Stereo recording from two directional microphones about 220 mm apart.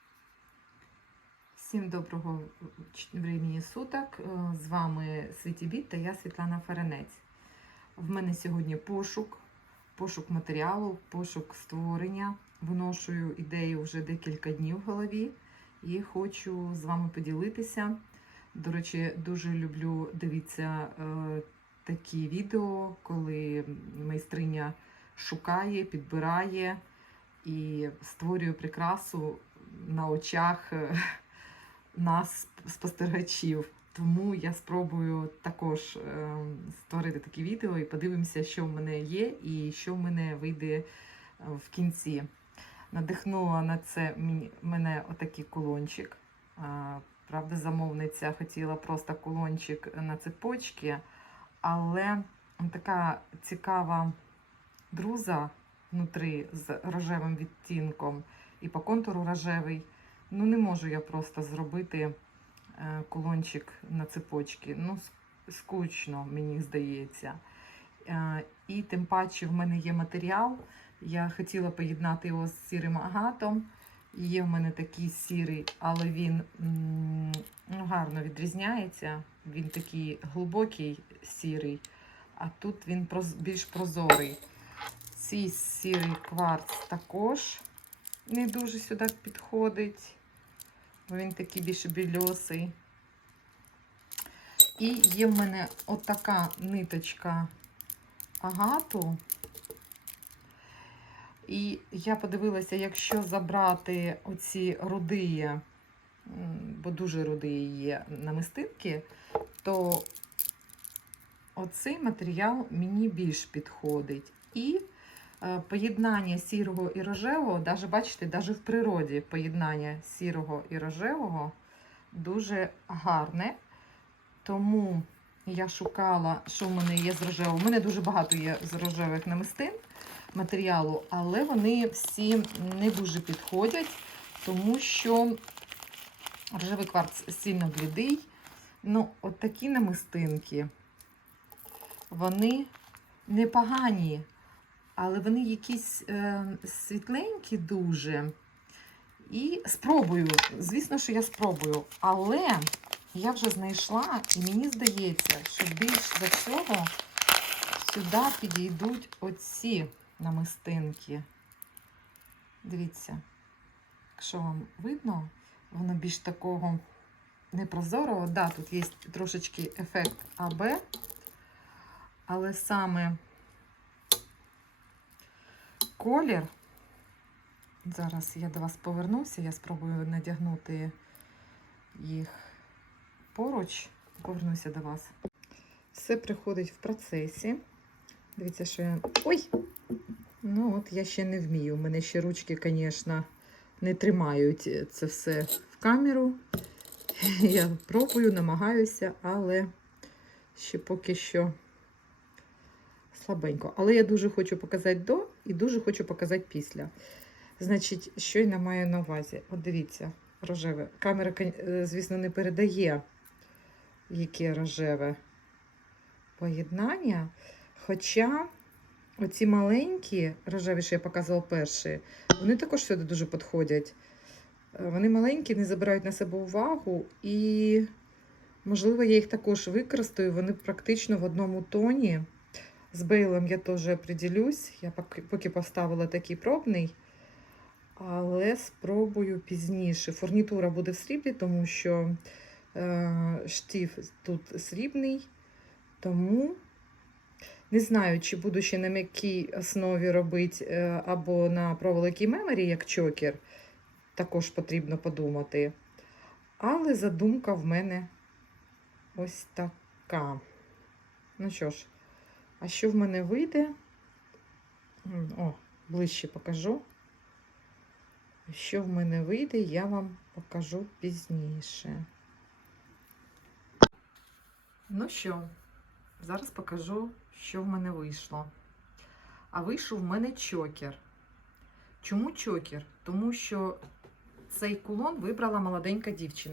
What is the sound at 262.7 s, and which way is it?
Speech, 5° right (ahead or behind).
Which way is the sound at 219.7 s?
35° left (ahead or behind).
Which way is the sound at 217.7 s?
35° left (ahead or behind).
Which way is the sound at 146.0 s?
10° right (ahead or behind).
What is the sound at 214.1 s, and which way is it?
Speech, 35° left (ahead or behind).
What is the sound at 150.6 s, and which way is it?
A woman's voice, 10° right (ahead or behind).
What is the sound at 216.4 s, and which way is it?
Speech, 35° left (ahead or behind).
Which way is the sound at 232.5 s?
35° left (ahead or behind).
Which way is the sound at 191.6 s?
Centre (ahead or behind).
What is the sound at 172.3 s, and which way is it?
A woman's voice, 10° right (ahead or behind).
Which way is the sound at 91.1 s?
5° right (ahead or behind).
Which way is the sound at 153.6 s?
10° right (ahead or behind).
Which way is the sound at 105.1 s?
5° right (ahead or behind).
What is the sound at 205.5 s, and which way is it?
Speech, 5° right (ahead or behind).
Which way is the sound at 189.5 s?
35° left (ahead or behind).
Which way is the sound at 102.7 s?
5° right (ahead or behind).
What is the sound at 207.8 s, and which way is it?
Speech, 35° left (ahead or behind).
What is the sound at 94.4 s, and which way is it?
Cutlery, 10° right (ahead or behind).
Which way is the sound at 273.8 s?
40° left (ahead or behind).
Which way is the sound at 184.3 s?
10° right (ahead or behind).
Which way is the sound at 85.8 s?
5° right (ahead or behind).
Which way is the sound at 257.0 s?
5° right (ahead or behind).